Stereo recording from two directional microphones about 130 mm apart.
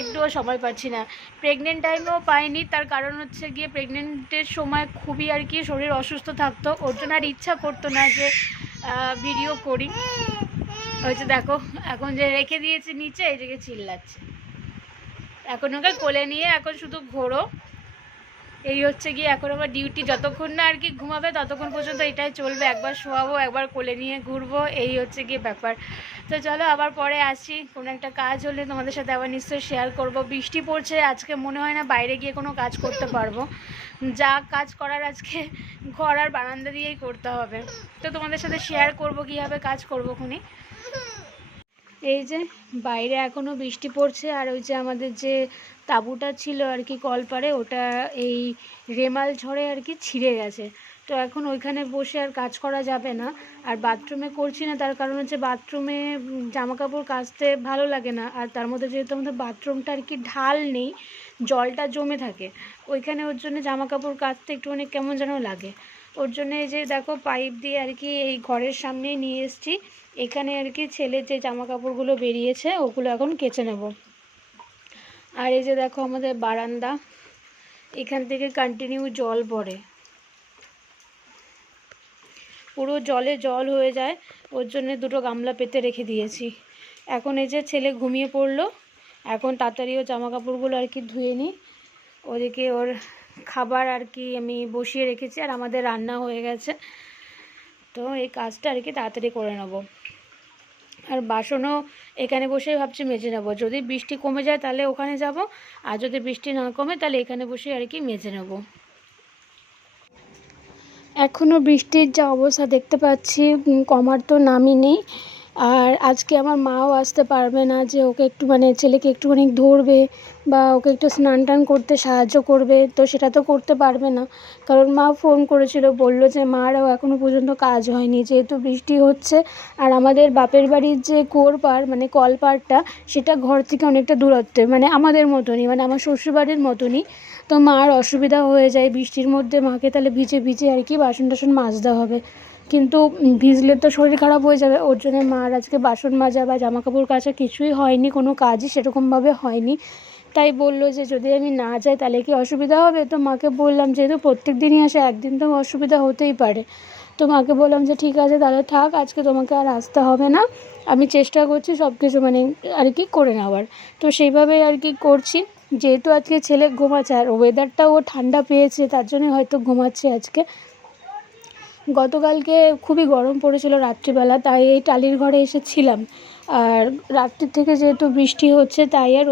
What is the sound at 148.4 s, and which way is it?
Speech, 25° left (ahead or behind).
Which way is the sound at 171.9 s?
25° left (ahead or behind).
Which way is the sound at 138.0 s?
20° left (ahead or behind).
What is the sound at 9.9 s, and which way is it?
Speech, 20° left (ahead or behind).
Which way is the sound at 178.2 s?
50° left (ahead or behind).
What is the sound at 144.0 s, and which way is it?
A woman's voice, 30° left (ahead or behind).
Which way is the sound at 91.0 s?
35° left (ahead or behind).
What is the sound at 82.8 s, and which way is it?
Speech, 5° left (ahead or behind).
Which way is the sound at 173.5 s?
30° left (ahead or behind).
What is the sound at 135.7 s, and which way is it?
Speech, 25° left (ahead or behind).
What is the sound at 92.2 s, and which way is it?
Speech, 20° left (ahead or behind).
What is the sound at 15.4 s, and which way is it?
Speech, centre (ahead or behind).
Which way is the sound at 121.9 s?
25° left (ahead or behind).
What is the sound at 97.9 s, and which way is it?
Speech, 15° left (ahead or behind).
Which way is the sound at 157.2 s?
30° left (ahead or behind).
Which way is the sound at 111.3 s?
15° left (ahead or behind).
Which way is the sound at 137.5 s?
30° left (ahead or behind).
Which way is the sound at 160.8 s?
40° left (ahead or behind).